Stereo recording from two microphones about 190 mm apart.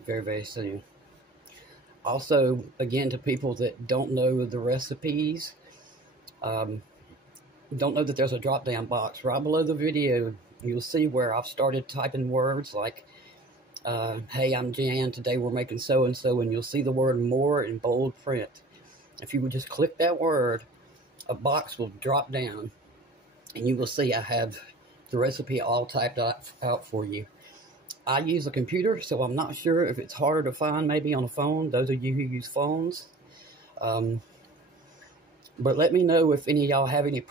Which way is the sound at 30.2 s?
35° right (ahead or behind).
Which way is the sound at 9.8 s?
50° right (ahead or behind).